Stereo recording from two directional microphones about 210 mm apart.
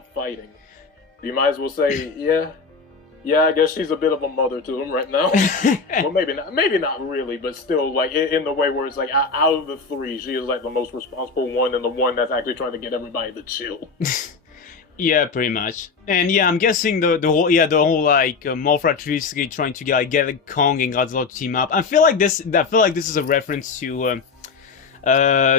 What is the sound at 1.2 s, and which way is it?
Speech, 50° left (ahead or behind).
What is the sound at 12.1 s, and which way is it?
Speech, 45° left (ahead or behind).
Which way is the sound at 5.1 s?
35° left (ahead or behind).